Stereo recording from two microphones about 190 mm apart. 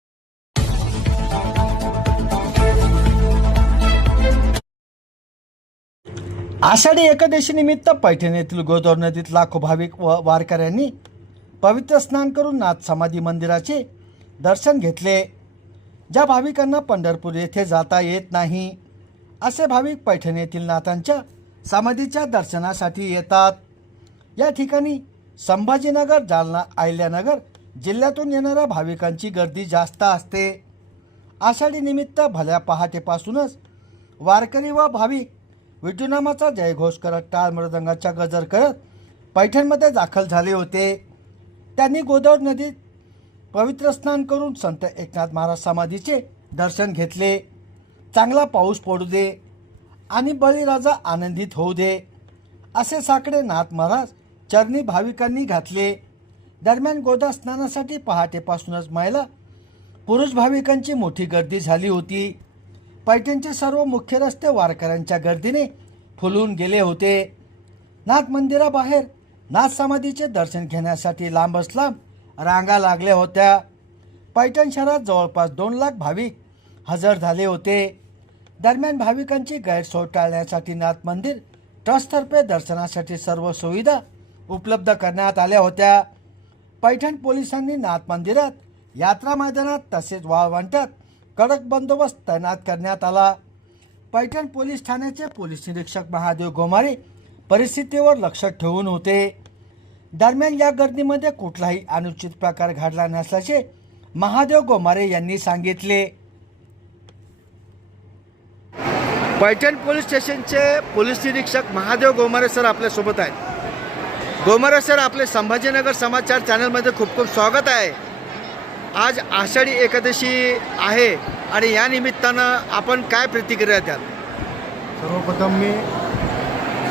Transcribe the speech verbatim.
आषाढी एकादशी निमित्त पैठण येथील गोदावरी नदीत लाखो भाविक व वारकऱ्यांनी पवित्र स्नान करून नाथ समाधी मंदिराचे दर्शन घेतले। ज्या भाविकांना पंढरपूर येथे जाता येत नाही असे भाविक पैठण येथील नाथांच्या समाधीच्या दर्शनासाठी येतात। या ठिकाणी संभाजीनगर, जालना, अहिल्यानगर जिल्ह्यातून येणाऱ्या भाविकांची गर्दी जास्त असते। आषाढी निमित्त भल्या पहाटेपासूनच वारकरी व भाविक विठुनामाचा जयघोष करत, टाळ मृदंगाचा गजर करत पैठणमध्ये दाखल झाले होते। त्यांनी गोदावरी नदीत पवित्र स्नान करून संत एकनाथ महाराज समाधीचे दर्शन घेतले। चांगला पाऊस पडू दे आणि बळीराजा आनंदित होऊ दे असे साकडे नाथ महाराज चरणी भाविकांनी घातले। दरम्यान गोदा स्नानासाठी पहाटेपासूनच महिला पुरुष भाविकांची मोठी गर्दी झाली होती। पैठणचे सर्व मुख्य रस्ते वारकऱ्यांच्या गर्दीने फुलून गेले होते। नाथ मंदिराबाहेर नाथ समाधीचे दर्शन घेण्यासाठी लांबच लांब रांगा लागल्या होत्या। पैठण शहरात जवळपास दोन लाख भाविक हजर झाले होते। दरम्यान भाविकांची गैरसोय टाळण्यासाठी नाथ मंदिर ट्रस्टतर्फे दर्शनासाठी सर्व सुविधा उपलब्ध करण्यात आल्या होत्या। पैठण पोलिसांनी नाथ मंदिरात, यात्रा मैदानात तसेच वाळवंटात कडक बंदोबस्त तैनात करण्यात आला। पैठण पोलीस ठाण्याचे पोलीस निरीक्षक महादेव गोमारे परिस्थितीवर लक्ष ठेवून होते। दरम्यान या गर्दीमध्ये कुठलाही अनुचित प्रकार घडला नसल्याचे महादेव गोमारे यांनी सांगितले। पैठण पोलीस स्टेशनचे पोलीस निरीक्षक महादेव गोमारे सर आपल्या सोबत आहेत। गोमारे सर, आपले संभाजीनगर समाचार चॅनलमध्ये खूप खूप स्वागत आहे। आज आषाढी एकादशी आहे आणि या निमित्तानं आपण काय प्रतिक्रिया द्याल? सर्वप्रथम मी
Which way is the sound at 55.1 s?
15° right (ahead or behind).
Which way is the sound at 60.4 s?
30° right (ahead or behind).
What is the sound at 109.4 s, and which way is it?
Speech, 5° left (ahead or behind).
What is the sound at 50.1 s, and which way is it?
Speech, 25° right (ahead or behind).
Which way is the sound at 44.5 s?
25° right (ahead or behind).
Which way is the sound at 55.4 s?
30° right (ahead or behind).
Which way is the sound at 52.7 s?
25° right (ahead or behind).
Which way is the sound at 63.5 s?
25° right (ahead or behind).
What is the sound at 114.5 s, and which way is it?
Speech, 5° left (ahead or behind).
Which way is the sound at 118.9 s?
5° left (ahead or behind).